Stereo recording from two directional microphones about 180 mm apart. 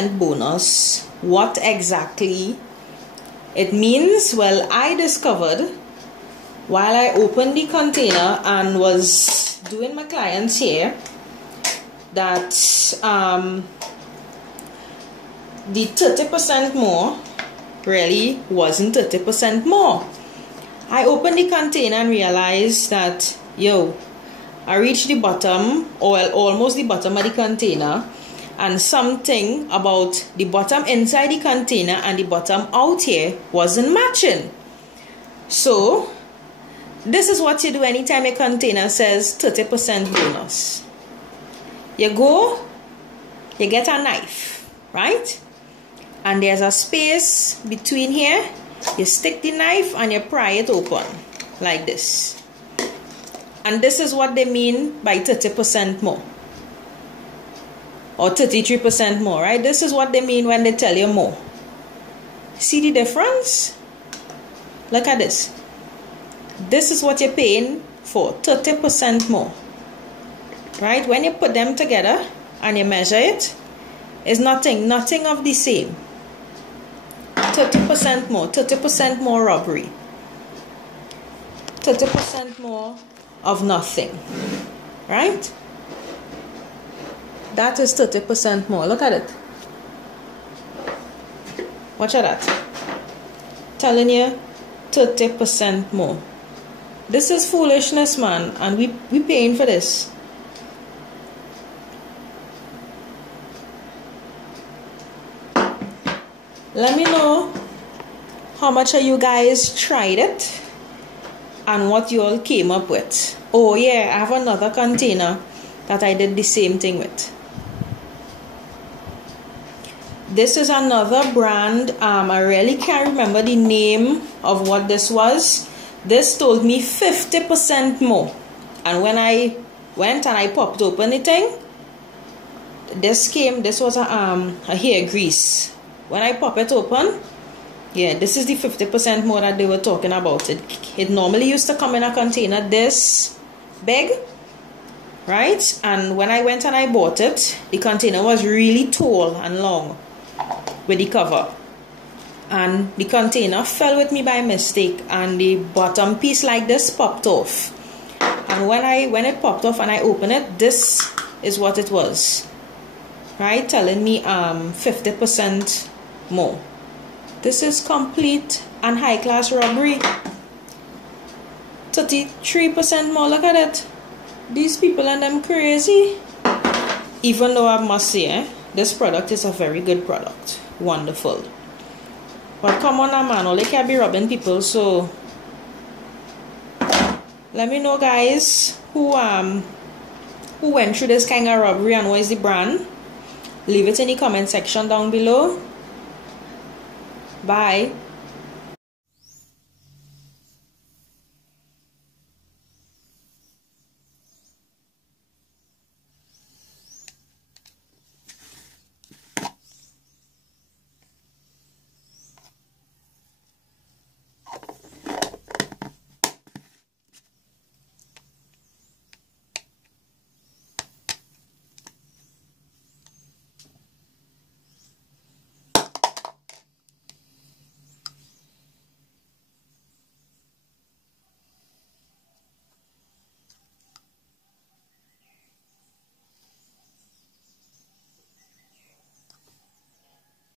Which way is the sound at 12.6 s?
35° left (ahead or behind).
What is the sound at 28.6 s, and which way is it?
Speech, 45° left (ahead or behind).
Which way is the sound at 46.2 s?
45° left (ahead or behind).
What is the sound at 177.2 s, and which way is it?
Speech, 40° left (ahead or behind).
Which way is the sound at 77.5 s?
45° left (ahead or behind).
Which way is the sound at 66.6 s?
45° left (ahead or behind).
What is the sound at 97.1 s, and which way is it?
Speech, 45° left (ahead or behind).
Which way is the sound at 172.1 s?
40° left (ahead or behind).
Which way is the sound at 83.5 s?
35° left (ahead or behind).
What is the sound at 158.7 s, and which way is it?
A woman's voice, 40° left (ahead or behind).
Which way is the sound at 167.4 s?
40° left (ahead or behind).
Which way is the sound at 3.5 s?
35° left (ahead or behind).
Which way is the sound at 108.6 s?
30° left (ahead or behind).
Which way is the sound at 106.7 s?
35° left (ahead or behind).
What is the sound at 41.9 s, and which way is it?
A woman's voice, 45° left (ahead or behind).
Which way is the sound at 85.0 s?
35° left (ahead or behind).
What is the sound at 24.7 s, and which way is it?
Speech, 40° left (ahead or behind).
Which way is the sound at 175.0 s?
35° left (ahead or behind).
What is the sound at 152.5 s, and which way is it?
Speech, 45° left (ahead or behind).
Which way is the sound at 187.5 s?
40° left (ahead or behind).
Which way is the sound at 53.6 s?
45° left (ahead or behind).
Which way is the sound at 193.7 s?
40° left (ahead or behind).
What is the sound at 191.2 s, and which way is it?
Speech, 40° left (ahead or behind).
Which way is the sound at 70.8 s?
45° left (ahead or behind).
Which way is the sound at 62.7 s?
40° left (ahead or behind).